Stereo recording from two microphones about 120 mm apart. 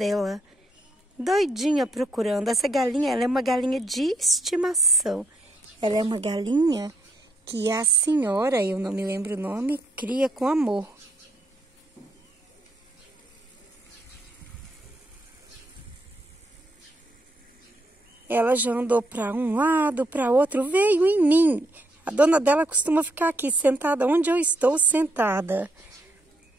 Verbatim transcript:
dela, doidinha procurando. Essa galinha, ela é uma galinha de estimação. Ela é uma galinha que a senhora, eu não me lembro o nome, cria com amor. Ela já andou para um lado, para outro, veio em mim. A dona dela costuma ficar aqui sentada onde eu estou sentada.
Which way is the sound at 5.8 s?
40° right (ahead or behind).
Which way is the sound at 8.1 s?
15° right (ahead or behind).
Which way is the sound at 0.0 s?
Centre (ahead or behind).